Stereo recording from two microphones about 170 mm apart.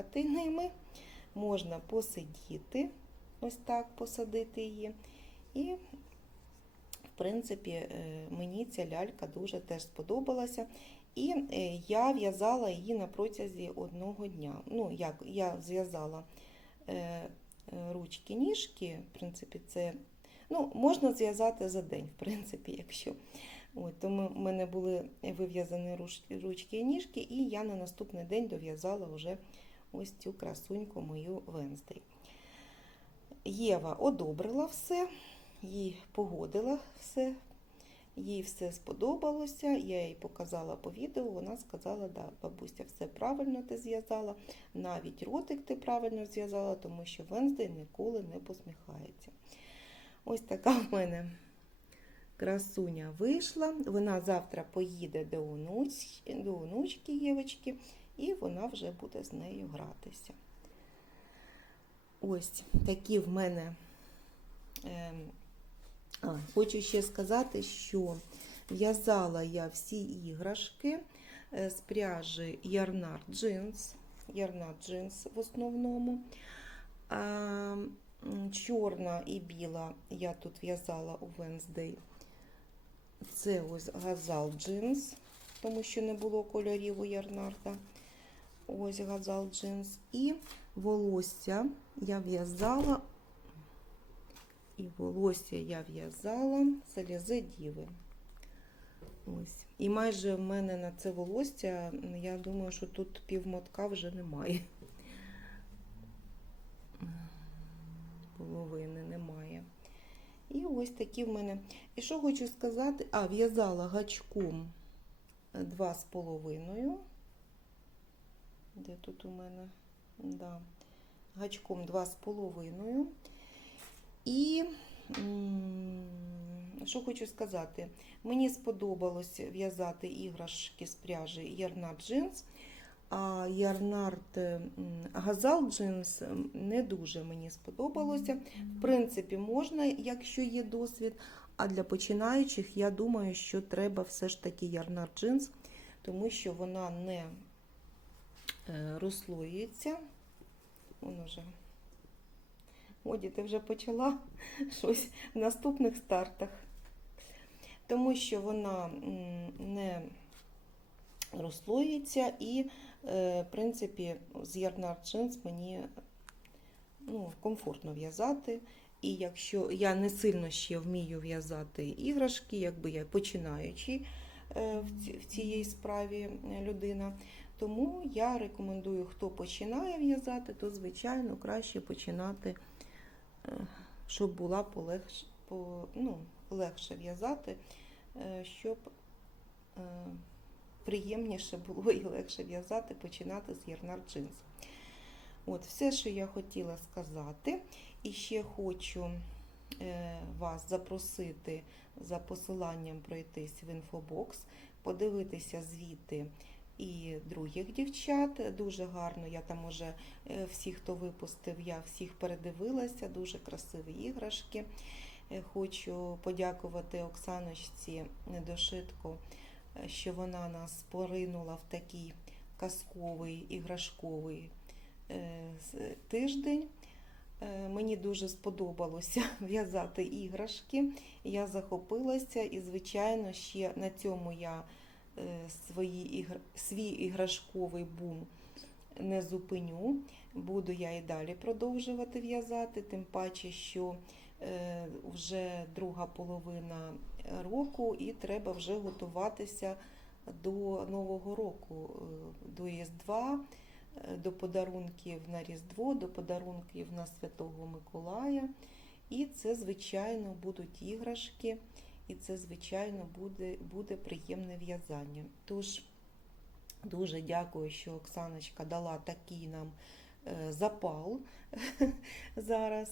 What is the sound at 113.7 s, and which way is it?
Speech, 25° right (ahead or behind).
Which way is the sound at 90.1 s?
20° right (ahead or behind).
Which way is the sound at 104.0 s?
10° left (ahead or behind).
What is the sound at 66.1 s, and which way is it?
Speech, 25° right (ahead or behind).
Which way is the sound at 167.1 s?
Centre (ahead or behind).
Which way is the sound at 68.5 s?
20° right (ahead or behind).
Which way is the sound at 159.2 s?
Centre (ahead or behind).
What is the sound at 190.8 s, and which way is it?
Speech, centre (ahead or behind).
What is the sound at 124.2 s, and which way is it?
Speech, 25° right (ahead or behind).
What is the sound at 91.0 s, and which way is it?
A woman's voice, 20° right (ahead or behind).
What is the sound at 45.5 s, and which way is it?
Speech, centre (ahead or behind).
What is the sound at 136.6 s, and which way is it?
A woman's voice, 10° right (ahead or behind).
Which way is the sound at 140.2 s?
15° right (ahead or behind).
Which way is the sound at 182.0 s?
10° right (ahead or behind).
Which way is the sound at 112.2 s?
20° right (ahead or behind).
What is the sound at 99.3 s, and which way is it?
Speech, 10° right (ahead or behind).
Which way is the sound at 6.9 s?
Centre (ahead or behind).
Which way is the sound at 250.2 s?
Centre (ahead or behind).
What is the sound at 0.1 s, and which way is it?
Speech, centre (ahead or behind).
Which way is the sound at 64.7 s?
Centre (ahead or behind).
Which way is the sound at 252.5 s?
Centre (ahead or behind).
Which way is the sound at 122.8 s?
20° right (ahead or behind).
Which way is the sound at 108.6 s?
10° right (ahead or behind).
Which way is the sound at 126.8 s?
5° right (ahead or behind).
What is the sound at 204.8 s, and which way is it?
A woman's voice, 5° right (ahead or behind).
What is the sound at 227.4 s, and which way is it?
A woman's voice, centre (ahead or behind).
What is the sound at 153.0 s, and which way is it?
Speech, 5° left (ahead or behind).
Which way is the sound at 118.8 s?
Centre (ahead or behind).